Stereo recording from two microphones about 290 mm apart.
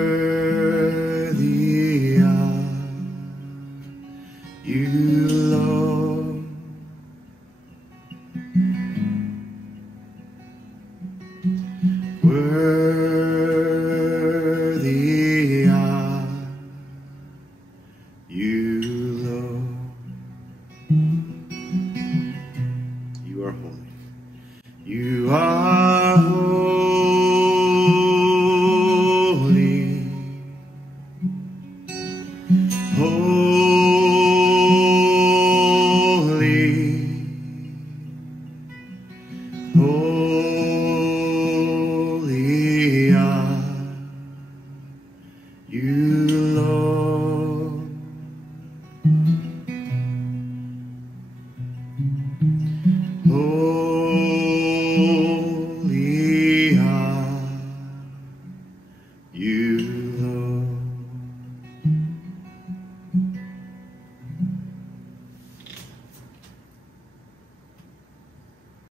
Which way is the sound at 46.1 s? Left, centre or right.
Centre.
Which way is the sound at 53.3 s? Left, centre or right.
Centre.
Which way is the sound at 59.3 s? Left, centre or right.
Centre.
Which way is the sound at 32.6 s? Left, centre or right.
Centre.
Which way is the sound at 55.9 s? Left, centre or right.
Centre.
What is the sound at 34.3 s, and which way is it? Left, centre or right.
Music, right.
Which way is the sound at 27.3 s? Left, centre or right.
Centre.